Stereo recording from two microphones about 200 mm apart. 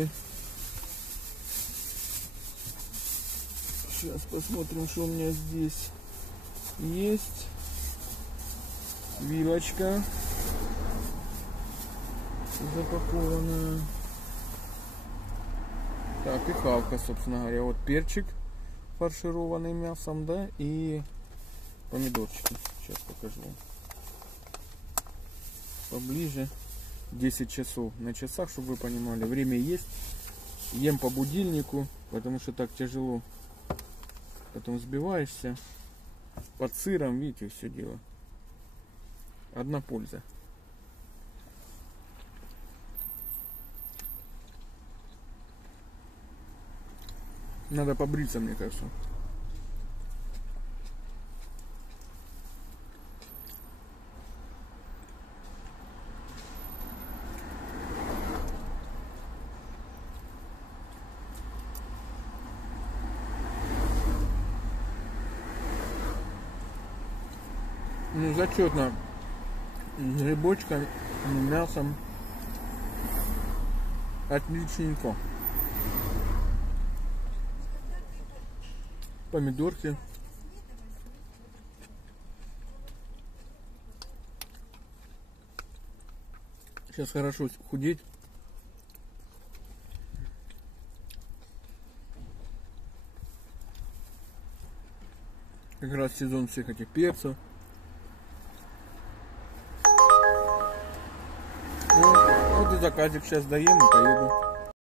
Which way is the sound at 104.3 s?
50° right (ahead or behind).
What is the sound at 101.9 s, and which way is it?
Music, 50° right (ahead or behind).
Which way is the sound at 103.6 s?
45° right (ahead or behind).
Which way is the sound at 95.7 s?
15° right (ahead or behind).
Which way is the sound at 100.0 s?
50° right (ahead or behind).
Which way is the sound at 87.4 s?
10° right (ahead or behind).